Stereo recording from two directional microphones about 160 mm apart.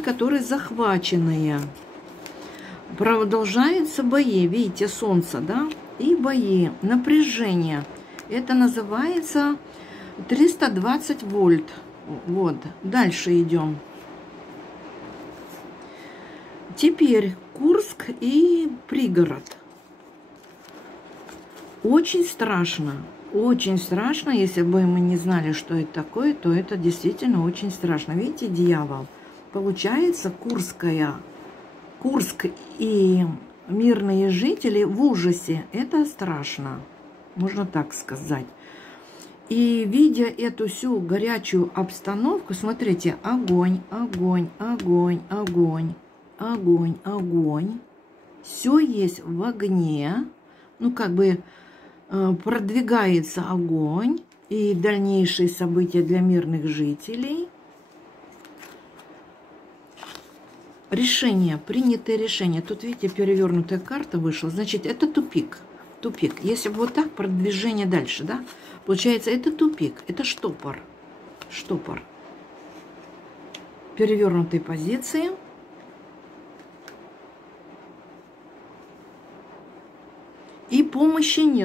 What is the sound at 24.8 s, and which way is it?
A woman's voice, 10° right (ahead or behind).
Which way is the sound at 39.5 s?
10° left (ahead or behind).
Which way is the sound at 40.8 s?
10° left (ahead or behind).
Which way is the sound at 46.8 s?
15° left (ahead or behind).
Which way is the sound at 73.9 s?
10° left (ahead or behind).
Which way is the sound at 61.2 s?
Centre (ahead or behind).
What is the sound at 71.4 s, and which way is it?
Speech, centre (ahead or behind).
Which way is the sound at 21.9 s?
10° left (ahead or behind).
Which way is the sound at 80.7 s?
5° right (ahead or behind).